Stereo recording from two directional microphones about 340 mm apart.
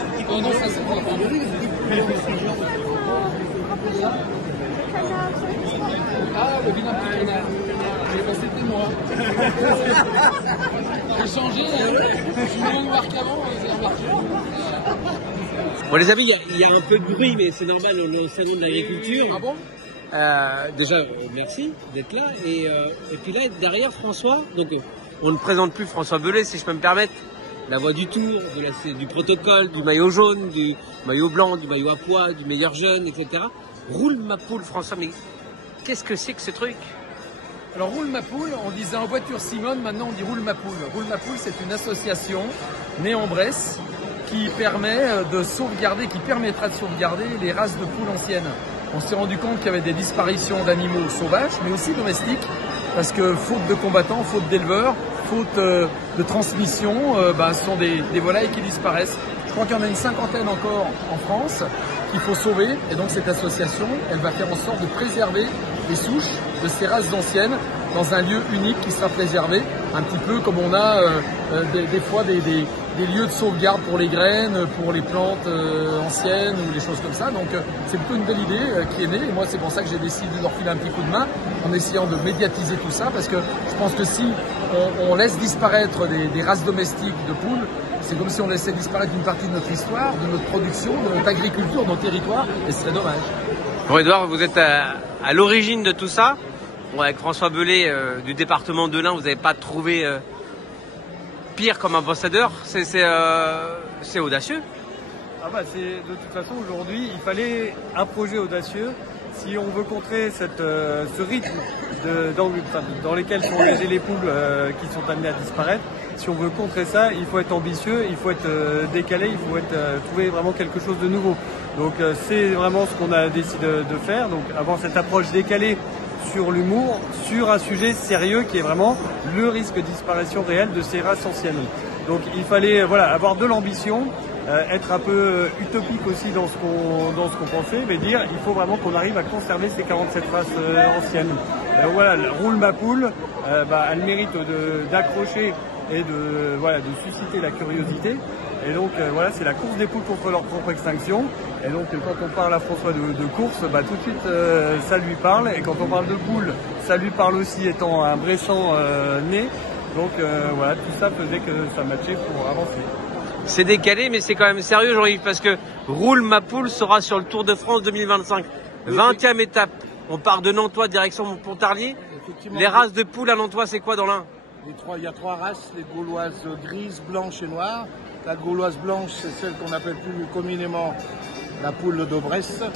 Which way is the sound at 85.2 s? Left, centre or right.
Centre.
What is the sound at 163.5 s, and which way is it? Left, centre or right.
Speech, centre.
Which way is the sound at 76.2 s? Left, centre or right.
Centre.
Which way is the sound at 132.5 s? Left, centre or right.
Centre.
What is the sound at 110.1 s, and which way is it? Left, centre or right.
Speech, centre.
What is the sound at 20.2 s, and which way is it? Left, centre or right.
Speech, centre.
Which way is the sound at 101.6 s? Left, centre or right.
Centre.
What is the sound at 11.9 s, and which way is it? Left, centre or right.
A man's voice, right.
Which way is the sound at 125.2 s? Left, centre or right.
Centre.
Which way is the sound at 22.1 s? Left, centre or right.
Centre.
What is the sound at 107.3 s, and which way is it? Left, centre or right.
Speech, centre.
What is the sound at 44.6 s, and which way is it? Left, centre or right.
Speech, centre.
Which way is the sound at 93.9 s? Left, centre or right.
Centre.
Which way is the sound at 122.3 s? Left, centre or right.
Centre.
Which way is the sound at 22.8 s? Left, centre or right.
Centre.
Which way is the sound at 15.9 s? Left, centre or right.
Centre.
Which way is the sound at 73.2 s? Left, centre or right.
Centre.